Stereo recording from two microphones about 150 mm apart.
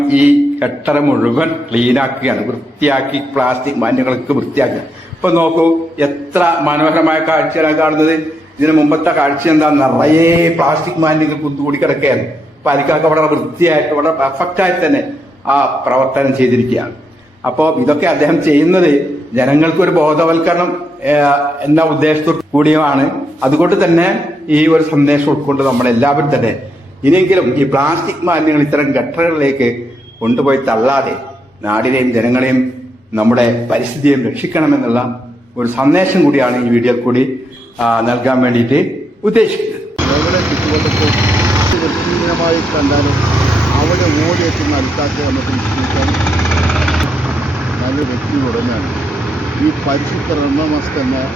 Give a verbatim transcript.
ഈ കട്ടറ മുഴുവൻ ക്ലീനാക്കുകയാണ്, വൃത്തിയാക്കി പ്ലാസ്റ്റിക് മാലിന്യങ്ങളൊക്കെ വൃത്തിയാക്കുക. ഇപ്പൊ നോക്കൂ, എത്ര മനോഹരമായ കാഴ്ചയാണ് കാണുന്നത്. ഇതിന് മുമ്പത്തെ കാഴ്ച എന്താ, നിറയെ പ്ലാസ്റ്റിക് മാലിന്യങ്ങൾ കുത്തുകൂടി കിടക്കുകയാണ്. പാലിക്കാർക്ക് വളരെ വൃത്തിയായിട്ട് വളരെ പെർഫെക്റ്റായിട്ട് തന്നെ ആ പ്രവർത്തനം ചെയ്തിരിക്കുകയാണ്. അപ്പോൾ ഇതൊക്കെ അദ്ദേഹം ചെയ്യുന്നത് ജനങ്ങൾക്ക് ഒരു ബോധവൽക്കരണം എന്ന ഉദ്ദേശത്തോടു കൂടിയുമാണ്. അതുകൊണ്ട് തന്നെ ഈ ഒരു സന്ദേശം ഉൾക്കൊണ്ട് നമ്മളെല്ലാവരും തന്നെ ഇനിയെങ്കിലും ഈ പ്ലാസ്റ്റിക് മാലിന്യങ്ങൾ ഇത്തരം ഗട്ടറുകളിലേക്ക് കൊണ്ടുപോയി തള്ളാതെ നാടിനെയും ജനങ്ങളെയും നമ്മുടെ പരിസ്ഥിതിയെയും രക്ഷിക്കണമെന്നുള്ള ഒരു സന്ദേശം കൂടിയാണ് ഈ വീഡിയോയിൽ കൂടി നൽകാൻ വേണ്ടിയിട്ട് ഉദ്ദേശിക്കുന്നത്. വൃത്തിഹീനമായി കണ്ടാലും അവിടെ ഓടിയെത്തുന്ന അൽക്കാറ്റ് നമുക്ക് വിശ്വസിക്കാൻ നല്ല വ്യക്തി ഉടനെയാണ് ഈ പരിശുദ്ധ റമദാൻ മാസത്തെ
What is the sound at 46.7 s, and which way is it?
Vehicle, centre (ahead or behind).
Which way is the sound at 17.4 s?
15° right (ahead or behind).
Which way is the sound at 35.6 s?
15° right (ahead or behind).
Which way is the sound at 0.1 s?
10° right (ahead or behind).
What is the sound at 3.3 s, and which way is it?
Speech, 10° right (ahead or behind).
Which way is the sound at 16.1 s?
10° right (ahead or behind).